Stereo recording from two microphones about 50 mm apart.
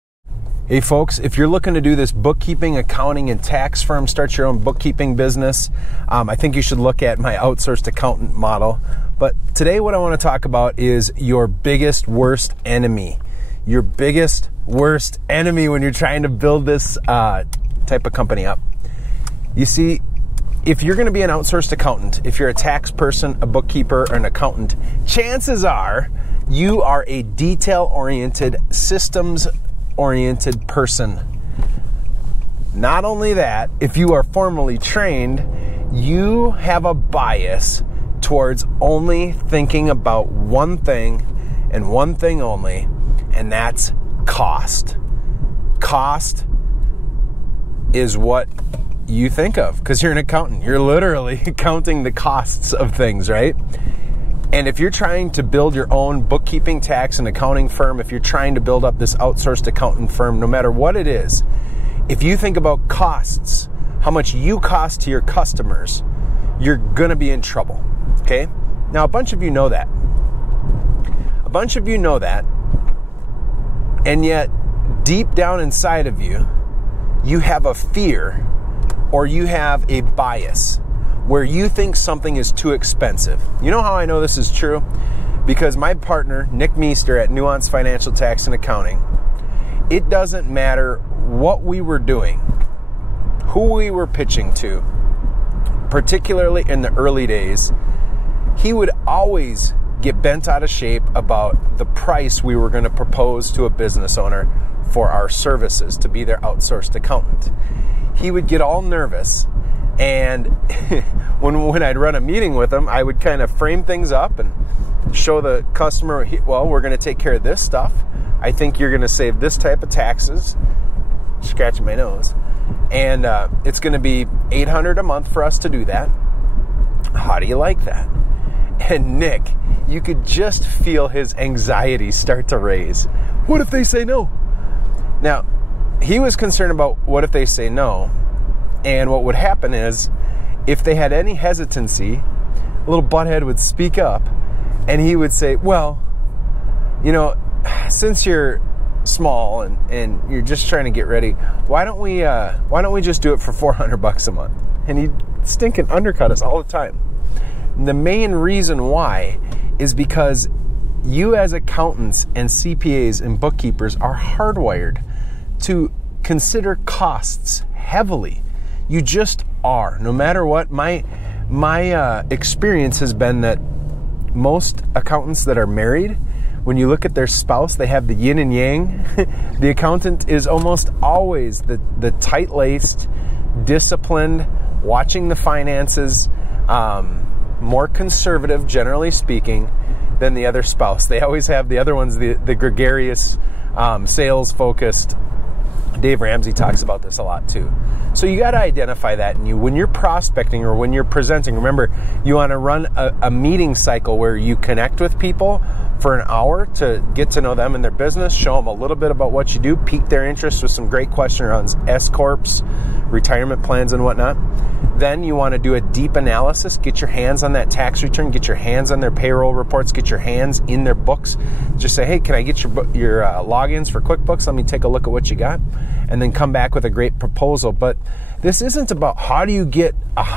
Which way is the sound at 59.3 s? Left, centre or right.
Right.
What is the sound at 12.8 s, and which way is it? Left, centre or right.
Speech, left.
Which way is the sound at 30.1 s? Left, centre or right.
Right.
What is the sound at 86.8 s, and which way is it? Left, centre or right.
Speech, left.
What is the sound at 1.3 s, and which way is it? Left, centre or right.
Speech, right.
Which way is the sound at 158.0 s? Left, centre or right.
Left.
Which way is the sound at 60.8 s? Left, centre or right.
Right.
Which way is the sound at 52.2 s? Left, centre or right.
Left.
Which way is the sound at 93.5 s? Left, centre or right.
Right.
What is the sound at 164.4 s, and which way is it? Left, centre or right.
Speech, centre.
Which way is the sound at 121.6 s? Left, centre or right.
Centre.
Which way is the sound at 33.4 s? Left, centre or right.
Left.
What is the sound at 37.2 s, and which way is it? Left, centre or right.
Speech, left.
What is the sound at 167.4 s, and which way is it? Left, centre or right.
Speech, left.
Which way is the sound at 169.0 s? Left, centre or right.
Right.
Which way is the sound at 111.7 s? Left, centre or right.
Left.